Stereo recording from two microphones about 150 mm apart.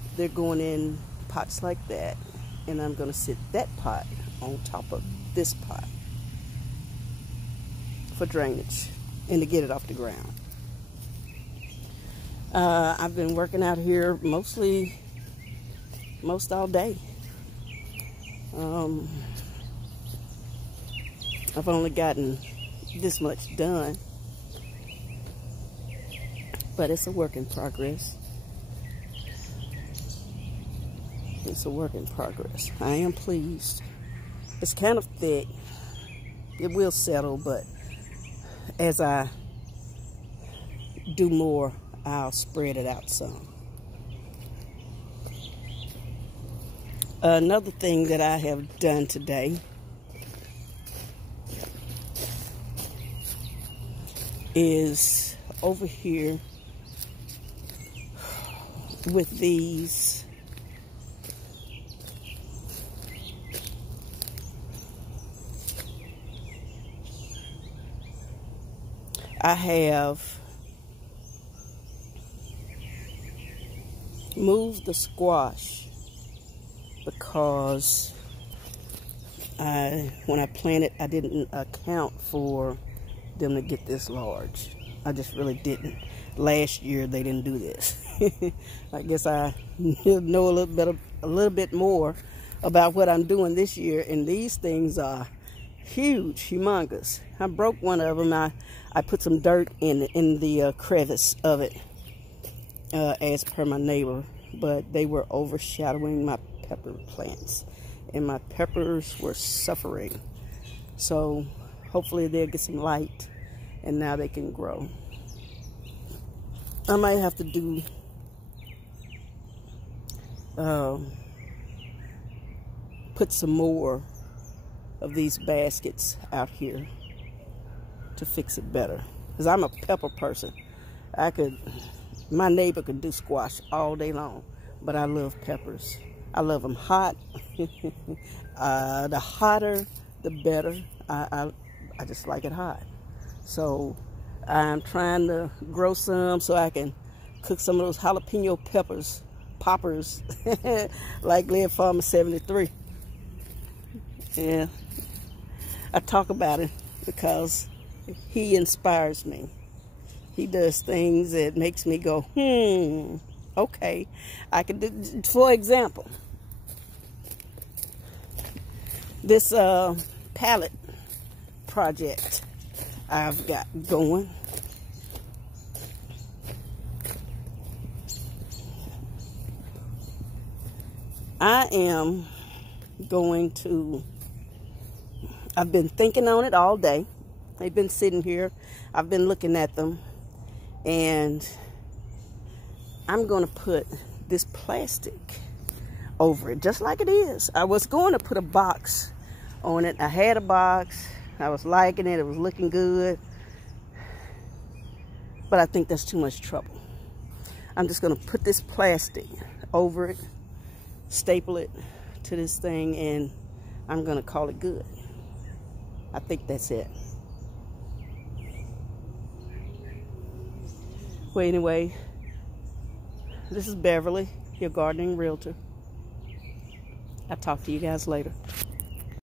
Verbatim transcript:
they're going in pots like that, and I'm going to sit that pot on top of this pot for drainage and to get it off the ground. Uh, I've been working out here mostly, most all day. Um, I've only gotten this much done, but it's a work in progress. It's a work in progress. I am pleased. It's kind of thick. It will settle, but as I do more, I'll spread it out some. Another thing that I have done today is over here with these I have moved the squash because I, when I planted, I didn't account for them to get this large. I just really didn't. Last year they didn't do this. I guess I know a little bit, a little bit more about what I'm doing this year, and these things are huge, humongous. I broke one of them. I I put some dirt in in the uh, crevice of it, uh, as per my neighbor, but they were overshadowing my pepper plants, and my peppers were suffering. So hopefully they'll get some light, and now they can grow. I might have to do um, put some more of these baskets out here to fix it better, because I'm a pepper person. I could, my neighbor could do squash all day long, but I love peppers. I love them hot. uh, the hotter, the better. I, I, I just like it hot. So I'm trying to grow some so I can cook some of those jalapeno peppers, poppers, like Lead Farmer seventy-three. Yeah, I talk about it because he inspires me. He does things that makes me go, hmm, okay, I can do. For example, this uh, pallet project I've got going. I am going to, I've been thinking on it all day. They've been sitting here. I've been looking at them. And I'm going to put this plastic over it, just like it is. I was going to put a box on it. I had a box. I was liking it. It was looking good. But I think that's too much trouble. I'm just going to put this plastic over it, staple it to this thing, and I'm going to call it good. I think that's it. Well, anyway, this is Beverly, your gardening realtor. I'll talk to you guys later.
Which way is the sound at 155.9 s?
35° left (ahead or behind).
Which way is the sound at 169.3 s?
40° left (ahead or behind).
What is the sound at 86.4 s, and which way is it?
Speech, 35° left (ahead or behind).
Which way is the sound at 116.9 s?
25° left (ahead or behind).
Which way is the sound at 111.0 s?
10° left (ahead or behind).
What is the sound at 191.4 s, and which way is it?
Speech, 30° left (ahead or behind).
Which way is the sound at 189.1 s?
20° left (ahead or behind).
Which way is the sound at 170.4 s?
15° left (ahead or behind).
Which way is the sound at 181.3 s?
30° left (ahead or behind).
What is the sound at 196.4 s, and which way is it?
Speech, 5° right (ahead or behind).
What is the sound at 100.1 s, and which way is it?
Speech, 35° left (ahead or behind).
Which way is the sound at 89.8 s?
35° left (ahead or behind).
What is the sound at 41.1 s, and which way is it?
Speech, 25° left (ahead or behind).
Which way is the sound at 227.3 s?
5° left (ahead or behind).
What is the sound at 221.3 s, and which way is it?
Speech, centre (ahead or behind).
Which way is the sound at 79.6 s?
60° left (ahead or behind).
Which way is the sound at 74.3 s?
30° left (ahead or behind).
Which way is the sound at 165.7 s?
15° left (ahead or behind).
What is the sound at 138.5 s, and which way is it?
A woman's voice, 20° left (ahead or behind).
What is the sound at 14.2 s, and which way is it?
Speech, 40° left (ahead or behind).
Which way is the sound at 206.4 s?
35° left (ahead or behind).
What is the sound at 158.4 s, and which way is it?
Speech, 50° left (ahead or behind).